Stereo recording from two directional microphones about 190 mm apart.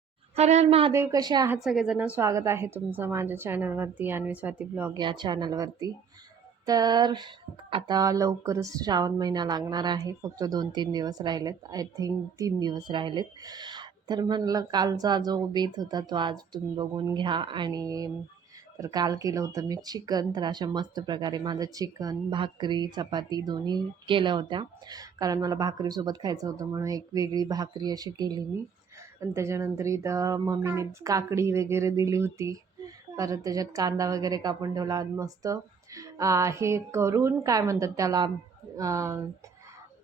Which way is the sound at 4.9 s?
25° right (ahead or behind).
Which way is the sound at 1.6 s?
Centre (ahead or behind).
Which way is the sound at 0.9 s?
15° right (ahead or behind).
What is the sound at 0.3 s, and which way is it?
A woman's voice, 35° right (ahead or behind).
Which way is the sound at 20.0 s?
20° right (ahead or behind).